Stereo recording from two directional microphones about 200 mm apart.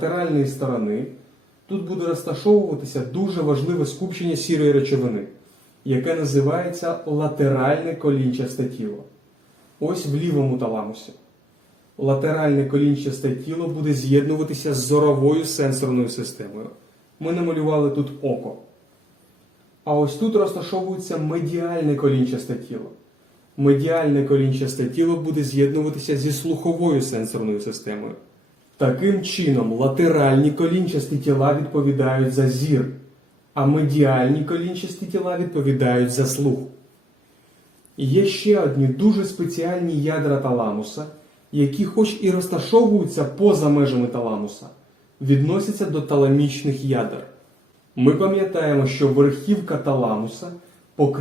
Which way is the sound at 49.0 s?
15° right (ahead or behind).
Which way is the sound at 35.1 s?
35° right (ahead or behind).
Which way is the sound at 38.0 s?
25° right (ahead or behind).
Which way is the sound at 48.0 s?
30° right (ahead or behind).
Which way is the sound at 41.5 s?
30° right (ahead or behind).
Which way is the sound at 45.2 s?
20° right (ahead or behind).